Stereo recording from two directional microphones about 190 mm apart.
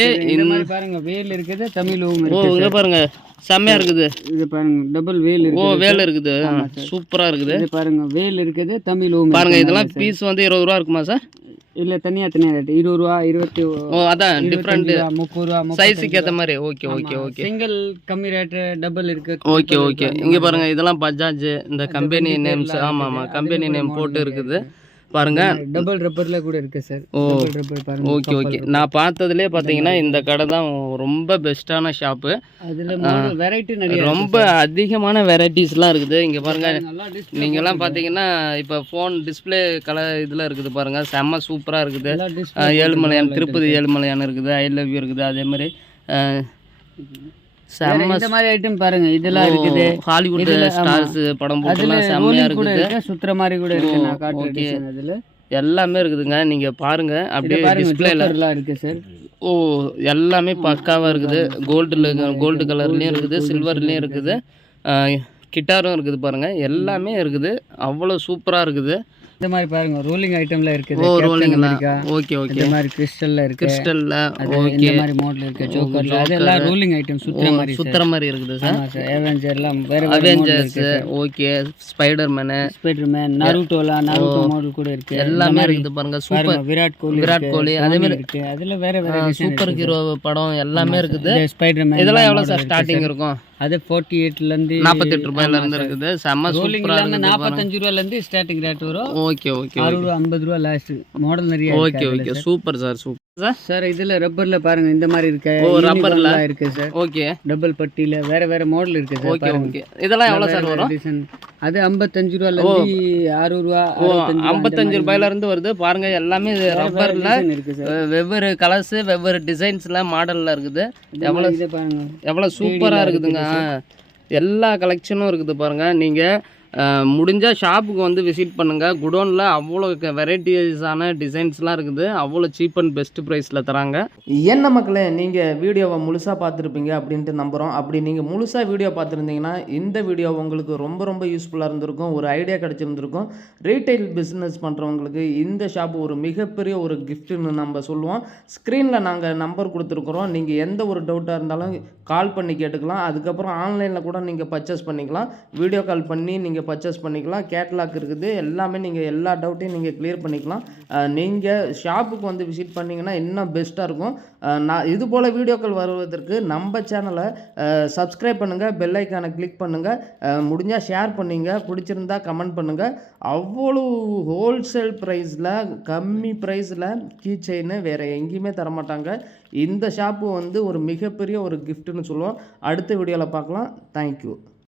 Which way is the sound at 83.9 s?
15° left (ahead or behind).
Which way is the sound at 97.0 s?
45° left (ahead or behind).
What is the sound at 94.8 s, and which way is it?
Speech, 15° left (ahead or behind).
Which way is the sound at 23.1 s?
5° left (ahead or behind).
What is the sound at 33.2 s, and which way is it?
A man's voice, 30° right (ahead or behind).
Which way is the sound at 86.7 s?
45° left (ahead or behind).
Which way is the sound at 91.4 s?
60° left (ahead or behind).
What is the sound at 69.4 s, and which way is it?
Speech, 35° left (ahead or behind).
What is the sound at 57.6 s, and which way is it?
Speech, 35° right (ahead or behind).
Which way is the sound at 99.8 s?
45° left (ahead or behind).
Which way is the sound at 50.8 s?
10° left (ahead or behind).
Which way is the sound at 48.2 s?
20° right (ahead or behind).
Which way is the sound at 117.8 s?
5° left (ahead or behind).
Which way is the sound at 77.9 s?
15° left (ahead or behind).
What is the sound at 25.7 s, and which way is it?
A man's voice, 25° right (ahead or behind).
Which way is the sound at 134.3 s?
15° right (ahead or behind).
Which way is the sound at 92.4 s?
15° left (ahead or behind).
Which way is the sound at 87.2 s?
15° left (ahead or behind).